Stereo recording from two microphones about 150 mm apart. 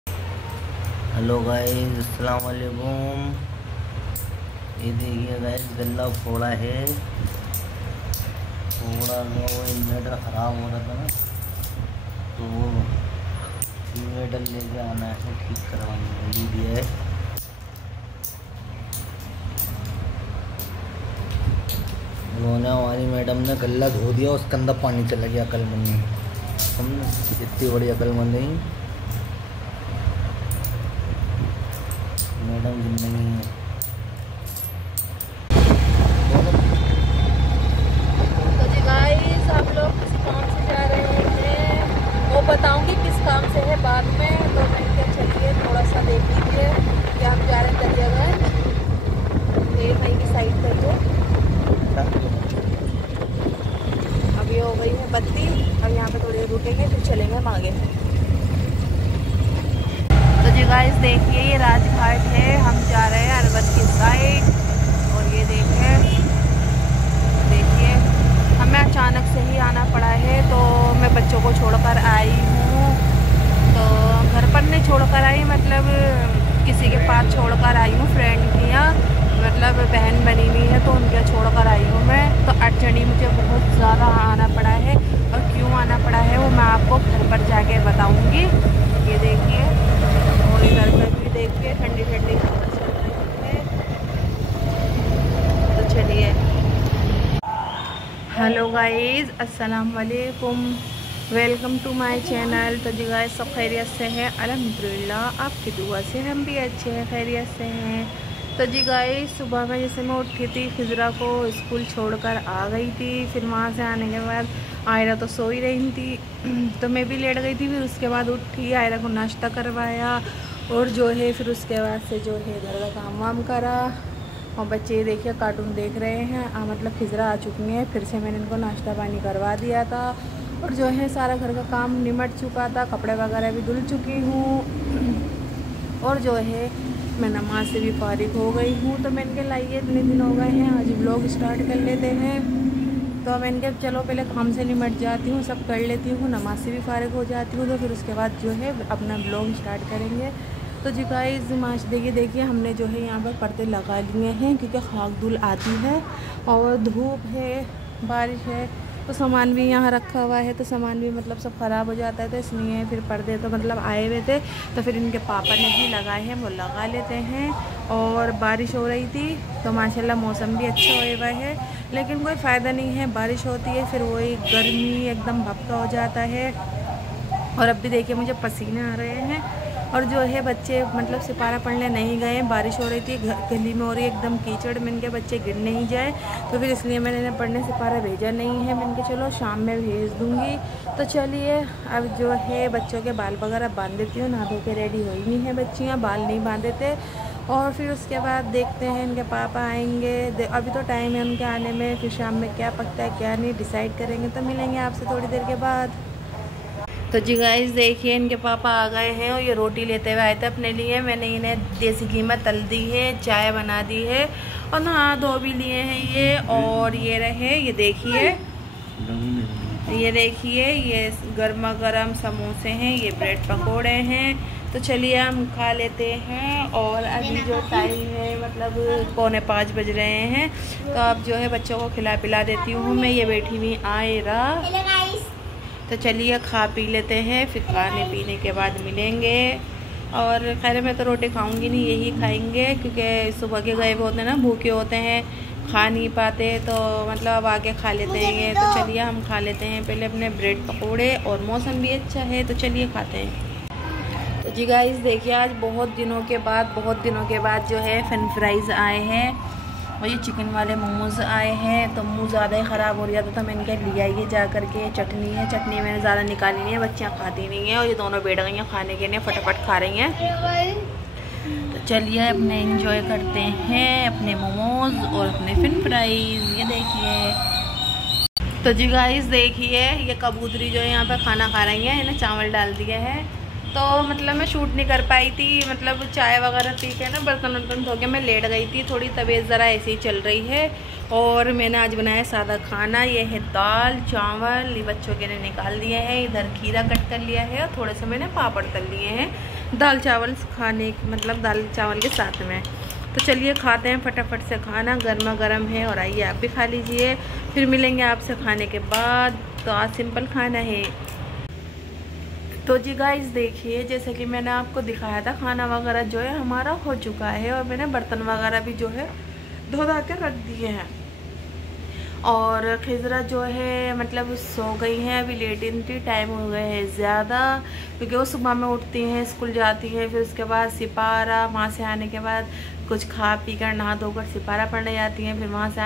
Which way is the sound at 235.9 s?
25° right (ahead or behind).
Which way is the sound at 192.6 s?
Centre (ahead or behind).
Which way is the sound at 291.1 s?
45° right (ahead or behind).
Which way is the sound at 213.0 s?
Centre (ahead or behind).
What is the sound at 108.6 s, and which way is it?
Speech, 5° right (ahead or behind).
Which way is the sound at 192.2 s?
10° left (ahead or behind).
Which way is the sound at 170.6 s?
Centre (ahead or behind).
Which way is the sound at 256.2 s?
25° right (ahead or behind).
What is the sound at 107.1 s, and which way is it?
A woman's voice, 5° right (ahead or behind).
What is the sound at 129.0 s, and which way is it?
A woman's voice, 5° left (ahead or behind).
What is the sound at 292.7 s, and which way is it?
Speech, 15° right (ahead or behind).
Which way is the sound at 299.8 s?
30° right (ahead or behind).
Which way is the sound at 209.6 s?
5° right (ahead or behind).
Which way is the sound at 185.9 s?
5° right (ahead or behind).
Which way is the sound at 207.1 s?
30° right (ahead or behind).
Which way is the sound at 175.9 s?
Centre (ahead or behind).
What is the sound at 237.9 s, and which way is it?
Speech, 5° right (ahead or behind).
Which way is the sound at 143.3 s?
15° left (ahead or behind).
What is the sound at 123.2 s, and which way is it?
A woman's voice, 5° left (ahead or behind).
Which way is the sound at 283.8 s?
20° right (ahead or behind).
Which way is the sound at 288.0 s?
25° right (ahead or behind).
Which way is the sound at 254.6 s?
45° right (ahead or behind).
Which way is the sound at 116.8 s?
5° right (ahead or behind).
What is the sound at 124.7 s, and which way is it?
A woman's voice, 5° right (ahead or behind).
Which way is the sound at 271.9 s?
10° right (ahead or behind).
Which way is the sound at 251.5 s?
20° right (ahead or behind).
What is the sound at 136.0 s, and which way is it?
A woman's voice, 5° left (ahead or behind).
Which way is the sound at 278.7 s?
10° right (ahead or behind).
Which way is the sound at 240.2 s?
15° right (ahead or behind).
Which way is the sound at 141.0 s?
5° left (ahead or behind).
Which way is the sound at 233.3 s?
5° right (ahead or behind).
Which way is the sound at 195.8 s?
Centre (ahead or behind).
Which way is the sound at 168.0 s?
5° right (ahead or behind).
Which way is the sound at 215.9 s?
5° right (ahead or behind).